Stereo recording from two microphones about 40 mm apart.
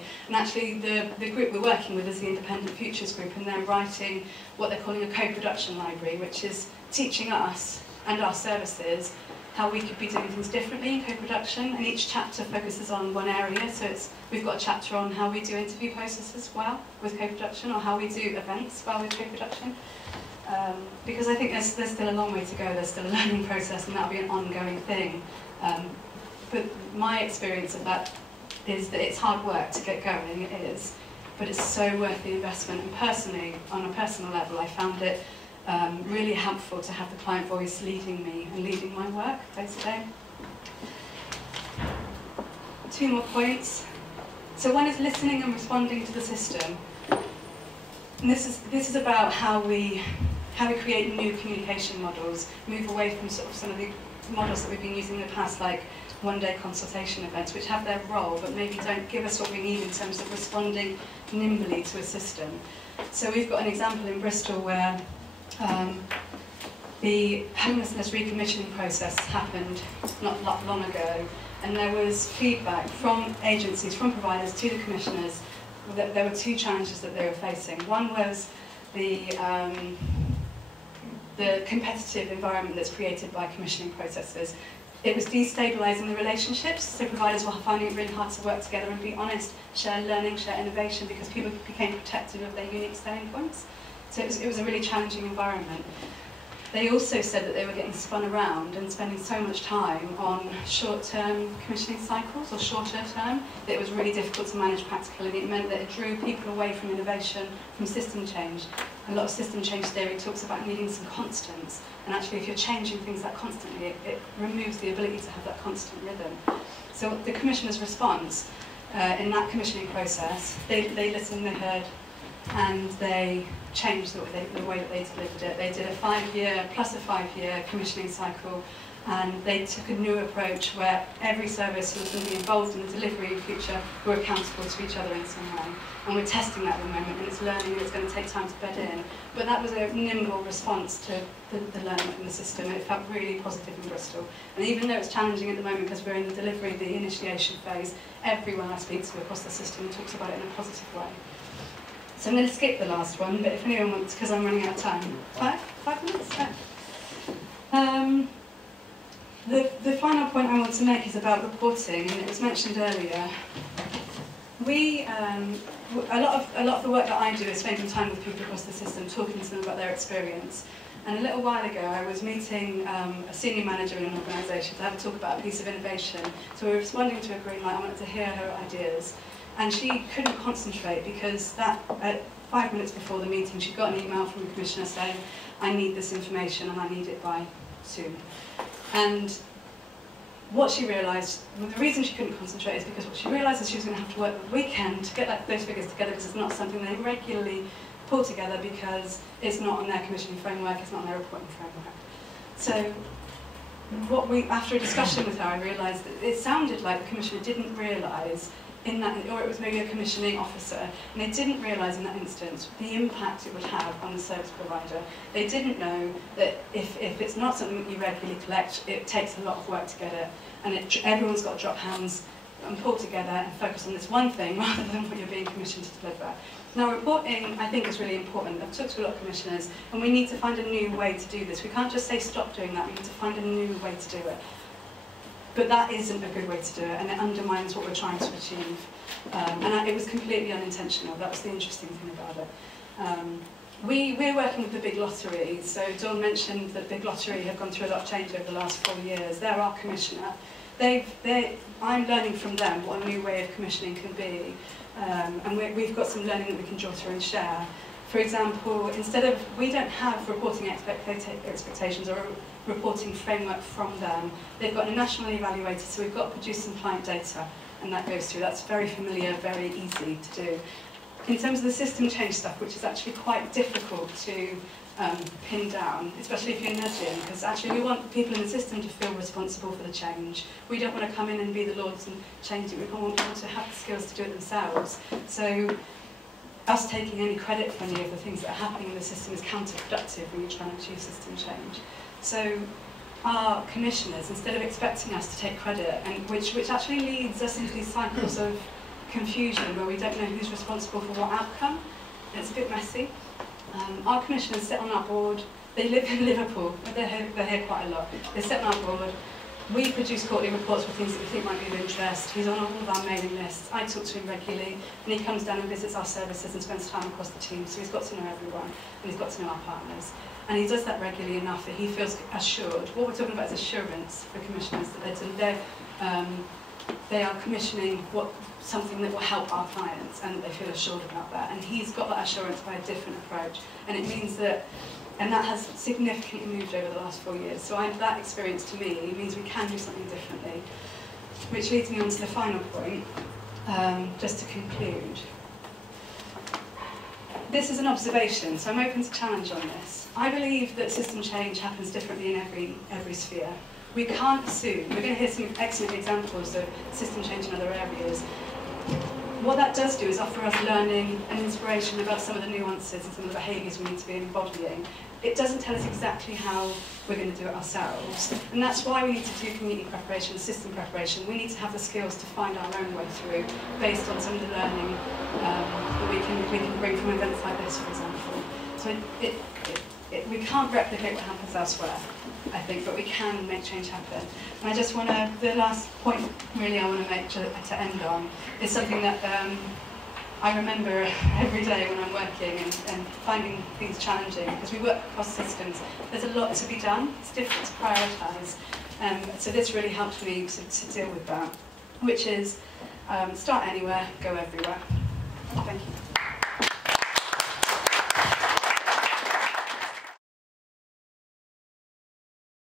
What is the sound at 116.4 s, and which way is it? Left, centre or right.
Speech, centre.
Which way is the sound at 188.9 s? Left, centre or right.
Centre.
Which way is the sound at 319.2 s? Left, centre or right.
Centre.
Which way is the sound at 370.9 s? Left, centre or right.
Centre.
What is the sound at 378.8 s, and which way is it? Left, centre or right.
Speech, centre.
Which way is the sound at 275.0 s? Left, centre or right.
Centre.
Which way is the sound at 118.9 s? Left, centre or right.
Centre.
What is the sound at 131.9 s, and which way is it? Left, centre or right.
A woman's voice, centre.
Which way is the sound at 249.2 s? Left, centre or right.
Centre.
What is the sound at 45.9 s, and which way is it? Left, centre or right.
A woman's voice, centre.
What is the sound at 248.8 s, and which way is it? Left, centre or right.
Speech, left.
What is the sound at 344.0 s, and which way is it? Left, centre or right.
A woman's voice, centre.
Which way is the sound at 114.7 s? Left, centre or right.
Centre.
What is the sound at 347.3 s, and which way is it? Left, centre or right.
A woman's voice, centre.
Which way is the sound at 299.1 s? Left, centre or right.
Centre.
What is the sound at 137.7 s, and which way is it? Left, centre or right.
A woman's voice, centre.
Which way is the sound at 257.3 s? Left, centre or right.
Centre.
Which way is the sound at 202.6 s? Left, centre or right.
Centre.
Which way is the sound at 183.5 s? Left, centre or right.
Centre.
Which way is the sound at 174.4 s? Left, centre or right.
Centre.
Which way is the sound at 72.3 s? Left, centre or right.
Centre.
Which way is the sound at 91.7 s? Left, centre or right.
Centre.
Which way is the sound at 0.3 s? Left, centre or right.
Centre.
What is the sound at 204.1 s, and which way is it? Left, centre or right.
A woman's voice, centre.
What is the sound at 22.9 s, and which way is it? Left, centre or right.
A woman's voice, centre.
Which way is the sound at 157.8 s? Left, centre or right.
Centre.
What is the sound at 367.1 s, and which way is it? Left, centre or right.
A woman's voice, centre.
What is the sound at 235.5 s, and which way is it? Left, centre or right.
Speech, centre.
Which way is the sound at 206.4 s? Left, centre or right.
Centre.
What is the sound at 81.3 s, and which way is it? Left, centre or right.
A woman's voice, centre.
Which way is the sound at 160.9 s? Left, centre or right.
Centre.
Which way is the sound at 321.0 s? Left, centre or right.
Centre.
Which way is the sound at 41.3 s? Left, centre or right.
Centre.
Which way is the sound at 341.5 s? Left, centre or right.
Centre.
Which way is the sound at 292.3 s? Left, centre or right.
Centre.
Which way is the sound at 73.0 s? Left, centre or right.
Centre.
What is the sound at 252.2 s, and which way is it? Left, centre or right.
A woman's voice, centre.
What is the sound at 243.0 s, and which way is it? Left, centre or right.
A woman's voice, centre.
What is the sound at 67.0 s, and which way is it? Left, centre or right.
A woman's voice, centre.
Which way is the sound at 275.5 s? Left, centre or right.
Centre.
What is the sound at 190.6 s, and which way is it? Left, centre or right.
A woman's voice, centre.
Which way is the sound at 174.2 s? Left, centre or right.
Centre.